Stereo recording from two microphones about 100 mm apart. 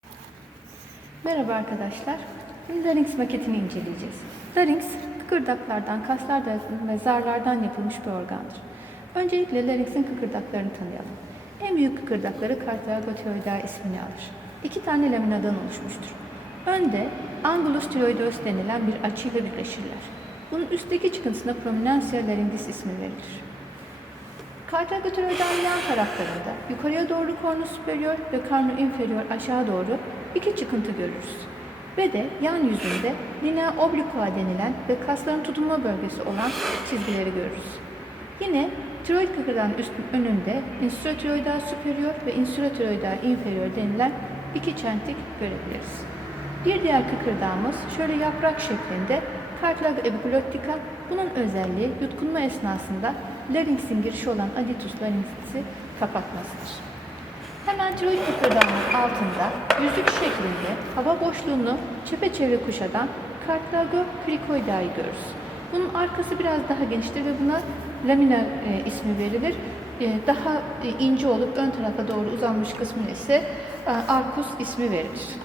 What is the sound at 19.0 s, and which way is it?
Speech, 20° right (ahead or behind).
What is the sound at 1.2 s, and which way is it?
A woman's voice, 25° right (ahead or behind).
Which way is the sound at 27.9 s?
20° right (ahead or behind).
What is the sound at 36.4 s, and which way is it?
Speech, centre (ahead or behind).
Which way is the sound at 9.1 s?
20° right (ahead or behind).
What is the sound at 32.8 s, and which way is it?
Speech, centre (ahead or behind).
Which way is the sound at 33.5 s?
20° right (ahead or behind).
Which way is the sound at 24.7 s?
15° right (ahead or behind).